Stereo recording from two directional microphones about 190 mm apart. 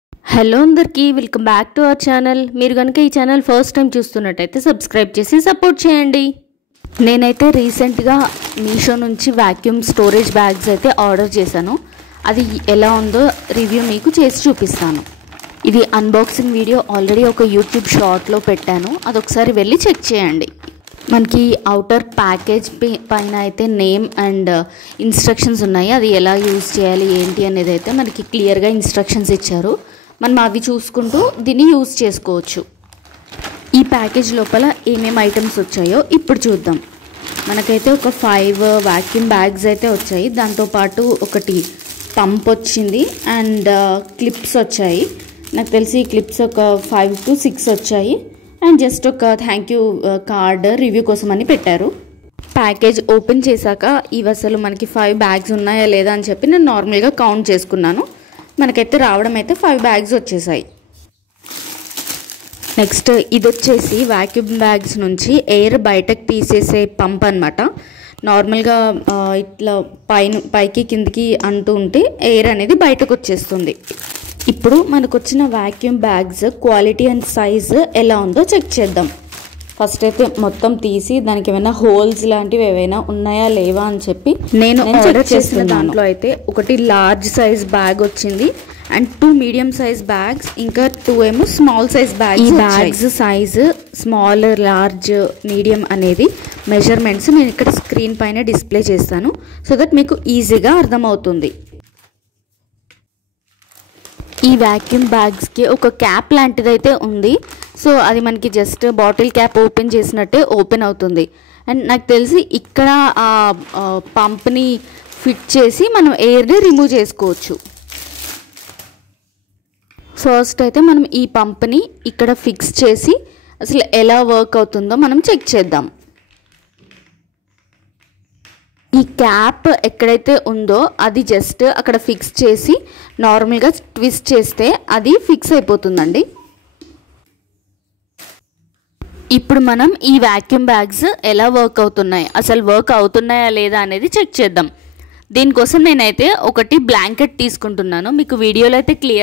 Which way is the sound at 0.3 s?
45° left (ahead or behind).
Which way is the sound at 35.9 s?
50° left (ahead or behind).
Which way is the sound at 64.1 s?
65° left (ahead or behind).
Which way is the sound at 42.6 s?
45° left (ahead or behind).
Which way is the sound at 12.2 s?
55° left (ahead or behind).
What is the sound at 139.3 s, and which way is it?
A woman's voice, 55° left (ahead or behind).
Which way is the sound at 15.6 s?
55° left (ahead or behind).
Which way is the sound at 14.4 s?
45° left (ahead or behind).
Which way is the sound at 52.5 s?
55° left (ahead or behind).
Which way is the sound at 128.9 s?
50° left (ahead or behind).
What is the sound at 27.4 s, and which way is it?
Speech, 45° left (ahead or behind).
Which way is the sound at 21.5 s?
50° left (ahead or behind).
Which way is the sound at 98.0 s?
65° left (ahead or behind).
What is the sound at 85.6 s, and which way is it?
A woman's voice, 60° left (ahead or behind).